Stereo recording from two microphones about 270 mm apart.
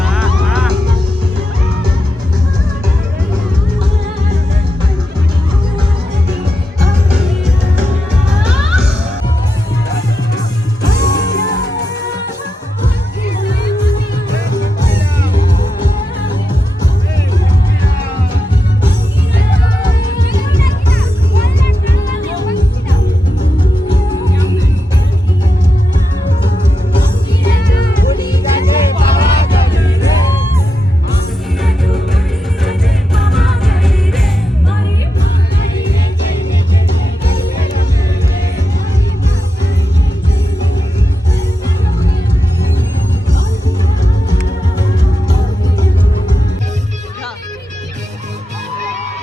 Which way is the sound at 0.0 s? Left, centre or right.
Centre.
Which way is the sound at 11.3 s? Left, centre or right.
Left.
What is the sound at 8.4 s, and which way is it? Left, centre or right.
Music, centre.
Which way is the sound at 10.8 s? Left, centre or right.
Centre.